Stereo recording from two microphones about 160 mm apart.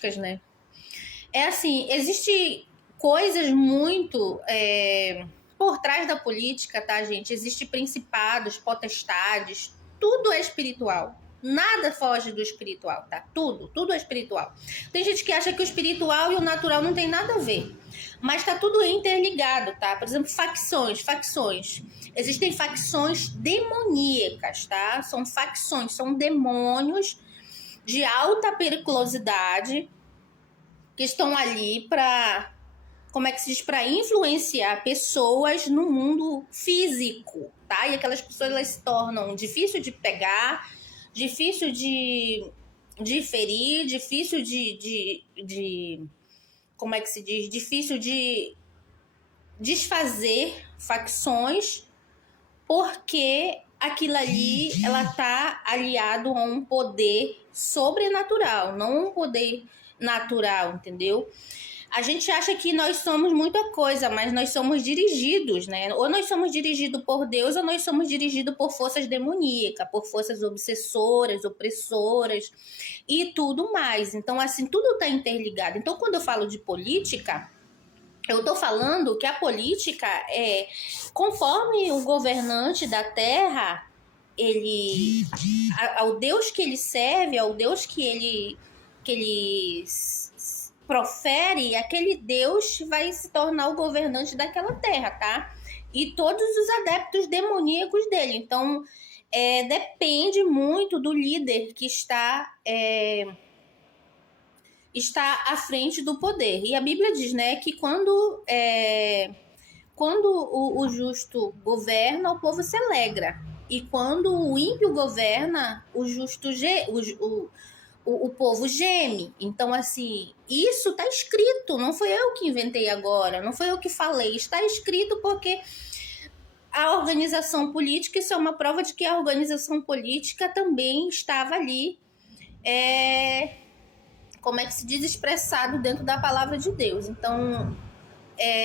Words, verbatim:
né? É assim, existe coisas muito é, por trás da política, tá, gente? Existe principados, potestades, tudo é espiritual. Nada foge do espiritual, tá? Tudo, tudo é espiritual. Tem gente que acha que o espiritual e o natural não tem nada a ver. Mas tá tudo interligado, tá? Por exemplo, facções, facções. Existem facções demoníacas, tá? São facções, são demônios de alta periculosidade que estão ali para, como é que se diz, para influenciar pessoas no mundo físico, tá? E aquelas pessoas, elas se tornam difícil de pegar, difícil de, de ferir, difícil de, de, de, como é que se diz, difícil de desfazer facções, porque aquilo ali, ela tá aliado a um poder sobrenatural, não um poder natural, entendeu? A gente acha que nós somos muita coisa, mas nós somos dirigidos, né? Ou nós somos dirigidos por Deus, ou nós somos dirigidos por forças demoníacas, por forças obsessoras, opressoras e tudo mais. Então, assim, tudo está interligado. Então, quando eu falo de política, eu estou falando que a política é, conforme o governante da Terra, ele, ao Deus que ele serve, ao Deus que ele, que ele profere, aquele Deus vai se tornar o governante daquela terra, tá? E todos os adeptos demoníacos dele. Então, é, depende muito do líder que está, é, está à frente do poder. E a Bíblia diz, né, que quando, é, quando o, o justo governa, o povo se alegra. E quando o ímpio governa, o justo ge, o, o, o, o povo geme. Então, assim, isso está escrito. Não foi eu que inventei agora, não foi eu que falei. Está escrito porque a organização política, isso é uma prova de que a organização política também estava ali, é, como é que se diz, expressado dentro da palavra de Deus. Então, é,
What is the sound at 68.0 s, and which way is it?
A woman's voice, 60° left (ahead or behind).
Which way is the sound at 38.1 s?
60° left (ahead or behind).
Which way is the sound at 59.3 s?
55° left (ahead or behind).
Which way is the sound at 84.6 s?
15° left (ahead or behind).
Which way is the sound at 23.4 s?
55° left (ahead or behind).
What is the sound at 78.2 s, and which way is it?
Speech, 15° right (ahead or behind).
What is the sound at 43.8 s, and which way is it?
A woman's voice, 60° left (ahead or behind).